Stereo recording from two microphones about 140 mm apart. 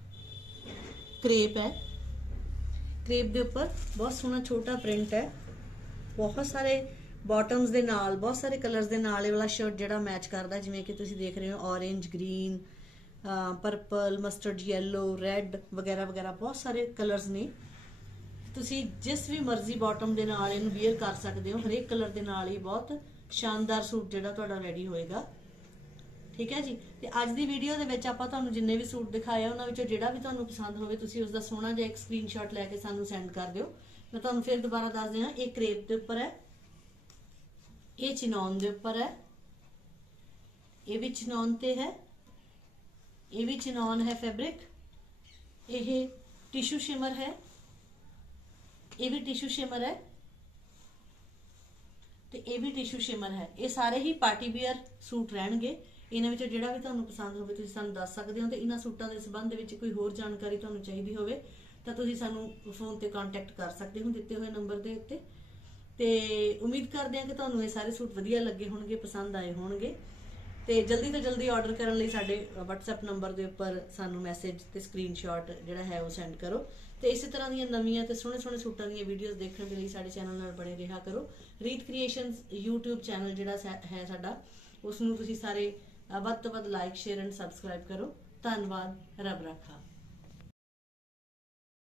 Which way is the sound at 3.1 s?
20° right (ahead or behind).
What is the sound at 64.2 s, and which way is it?
Speech, 5° right (ahead or behind).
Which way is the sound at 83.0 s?
10° right (ahead or behind).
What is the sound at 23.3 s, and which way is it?
Speech, 10° right (ahead or behind).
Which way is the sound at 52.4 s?
5° left (ahead or behind).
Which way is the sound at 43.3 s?
Centre (ahead or behind).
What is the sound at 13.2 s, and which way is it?
Speech, centre (ahead or behind).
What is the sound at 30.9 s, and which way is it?
A woman's voice, 20° right (ahead or behind).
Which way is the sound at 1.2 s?
35° right (ahead or behind).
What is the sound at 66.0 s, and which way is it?
Speech, 10° right (ahead or behind).